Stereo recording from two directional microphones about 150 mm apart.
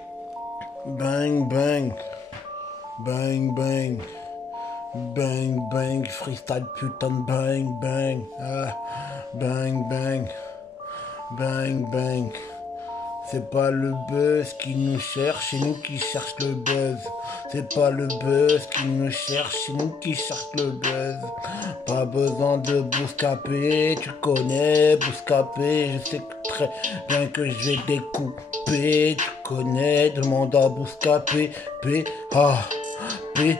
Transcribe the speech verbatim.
Bang, bang. Bang, bang. Bang, bang. Freestyle putain de bang, bang. Ah. Bang, bang. Bang, bang. C'est pas le buzz qui nous cherche, c'est nous qui cherchons le buzz. C'est pas le buzz qui nous cherche, c'est nous qui cherchons le buzz. Pas besoin de bouscaper, tu connais bouscaper. Je sais très bien que je vais découper, tu connais. Demande à bouscaper, P, A, P.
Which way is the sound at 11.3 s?
15° left (ahead or behind).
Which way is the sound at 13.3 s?
15° left (ahead or behind).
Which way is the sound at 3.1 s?
20° left (ahead or behind).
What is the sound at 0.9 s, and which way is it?
Speech, 10° left (ahead or behind).